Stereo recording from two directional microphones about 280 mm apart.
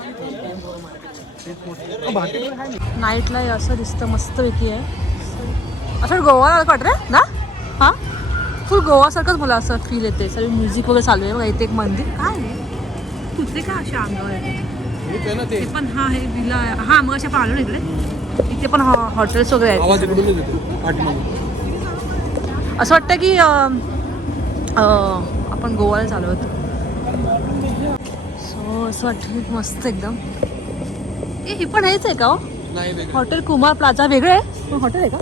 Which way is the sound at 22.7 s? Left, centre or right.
Centre.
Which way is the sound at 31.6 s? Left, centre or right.
Centre.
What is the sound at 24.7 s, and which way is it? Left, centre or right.
Speech, centre.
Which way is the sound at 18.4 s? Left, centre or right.
Centre.